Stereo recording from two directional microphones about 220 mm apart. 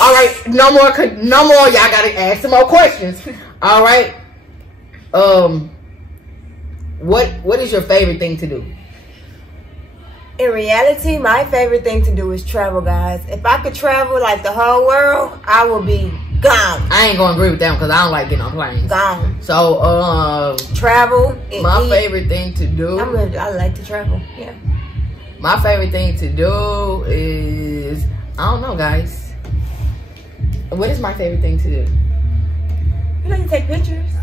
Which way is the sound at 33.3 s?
Centre (ahead or behind).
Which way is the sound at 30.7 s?
15° left (ahead or behind).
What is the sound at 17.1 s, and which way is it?
Speech, 15° left (ahead or behind).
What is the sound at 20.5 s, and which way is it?
Speech, centre (ahead or behind).